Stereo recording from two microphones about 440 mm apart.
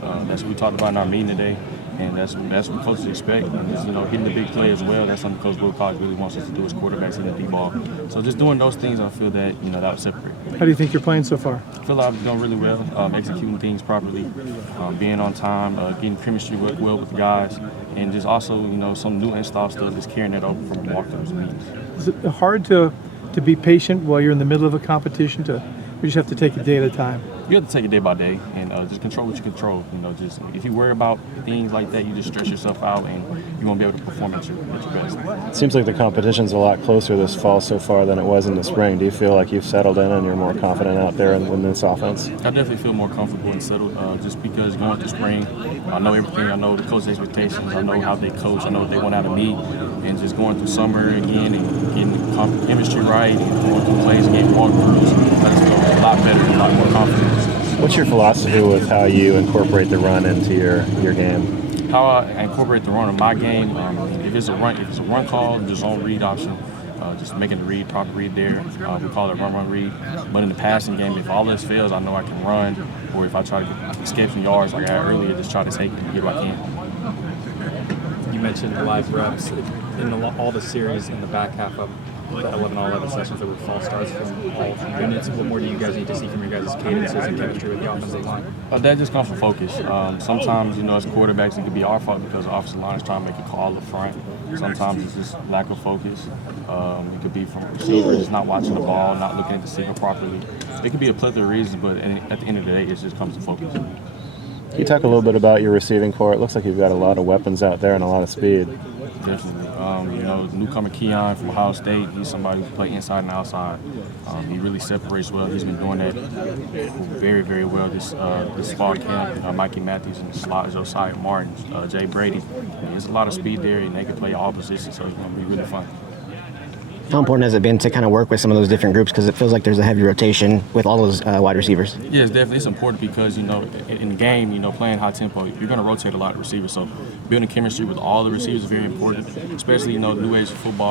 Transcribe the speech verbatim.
Uh, that's what we talked about in our meeting today, and that's that's what coaches expect. And just, you know, hitting the big play as well. That's something Coach Will Collins really wants us to do as quarterbacks in the deep ball. So just doing those things, I feel that you know that was separate. How do you think you're playing so far? I feel like I've been doing really well, um, executing things properly, um, being on time, uh, getting chemistry work well with the guys, and just also you know some new install stuff, just carrying that over from walkthroughs meetings. Is it hard to to be patient while you're in the middle of a competition? To we just have to take it day at a time. You have to take it day by day and uh, just control what you control. You know, just if you worry about things like that, you just stress yourself out, and you won't be able to perform at your, at your best. It seems like the competition's a lot closer this fall so far than it was in the spring. Do you feel like you've settled in and you're more confident out there in, in this offense? I definitely feel more comfortable and settled, uh, just because going to spring, I know everything. I know the coach's expectations. I know how they coach. I know what they want out of me. And just going through summer again and getting the chemistry right and going through plays and getting walkthroughs, I just feel a lot better and a lot more confident. What's your philosophy with how you incorporate the run into your, your game? How I incorporate the run in my game, um, if it's a run, if it's a run call, the zone read option, uh, just making the read, proper read there. Uh, we call it run, run, read. But in the passing game, if all this fails, I know I can run, or if I try to get, escape some yards like I had earlier, just try to take it and get what I can. You mentioned the live reps in the, all the series in the back half of the eleven all eleven sessions that were false starts from all units. What more do you guys need to see from your guys' cadences and chemistry with the offensive line? Uh, that just comes from focus. Um, sometimes, you know, as quarterbacks, it could be our fault because the offensive line is trying to make a call up front. Sometimes it's just lack of focus. Um, it could be from receivers just not watching the ball, not looking at the signal properly. It could be a plethora of reasons, but at the end of the day, it just comes to focus. Can you talk a little bit about your receiving core? It looks like you've got a lot of weapons out there and a lot of speed. Definitely. Um, you know, newcomer Keon from Ohio State, he's somebody who can play inside and outside. Um, he really separates well. He's been doing that very, very well this uh, this fall camp. Uh, Mikey Matthews in the slot, Josiah Martin, uh, Jay Brady. There's a lot of speed there, and they can play all positions, so it's going to be really fun. How important has it been to kind of work with some of those different groups, because it feels like there's a heavy rotation with all those uh, wide receivers? Yeah, it's definitely it's important because, you know, in the game, you know, playing high tempo, you're going to rotate a lot of receivers. So building chemistry with all the receivers is very important, especially, you know, new age football.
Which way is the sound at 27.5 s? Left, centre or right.
Left.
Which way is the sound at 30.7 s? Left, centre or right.
Left.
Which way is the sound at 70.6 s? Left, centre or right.
Left.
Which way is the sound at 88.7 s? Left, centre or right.
Left.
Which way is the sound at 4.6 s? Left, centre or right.
Left.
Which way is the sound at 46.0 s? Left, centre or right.
Left.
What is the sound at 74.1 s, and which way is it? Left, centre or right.
Speech, left.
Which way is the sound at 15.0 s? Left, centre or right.
Left.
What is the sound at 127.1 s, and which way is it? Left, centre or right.
Speech, centre.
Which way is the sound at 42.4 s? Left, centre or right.
Left.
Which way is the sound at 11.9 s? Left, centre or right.
Left.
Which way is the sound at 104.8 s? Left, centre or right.
Centre.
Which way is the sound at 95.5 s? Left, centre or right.
Left.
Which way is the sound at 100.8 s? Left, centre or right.
Left.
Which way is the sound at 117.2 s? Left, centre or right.
Left.